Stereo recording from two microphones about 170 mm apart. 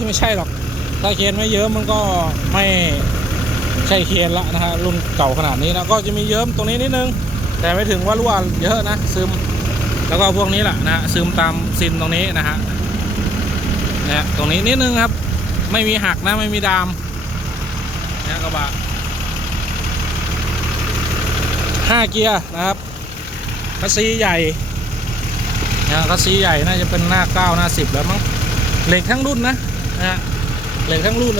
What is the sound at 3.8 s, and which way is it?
Speech, 35° right (ahead or behind).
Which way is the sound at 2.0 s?
20° right (ahead or behind).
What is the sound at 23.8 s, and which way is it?
Speech, 5° right (ahead or behind).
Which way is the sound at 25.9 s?
25° right (ahead or behind).